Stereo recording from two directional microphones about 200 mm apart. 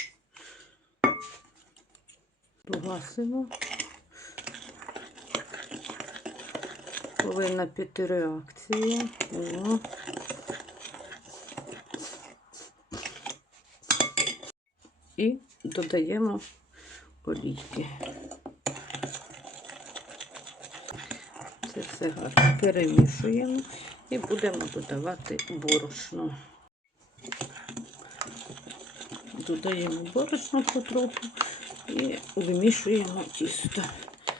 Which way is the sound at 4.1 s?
15° left (ahead or behind).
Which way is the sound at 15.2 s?
40° left (ahead or behind).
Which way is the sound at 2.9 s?
15° left (ahead or behind).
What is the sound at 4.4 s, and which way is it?
Typing, 5° right (ahead or behind).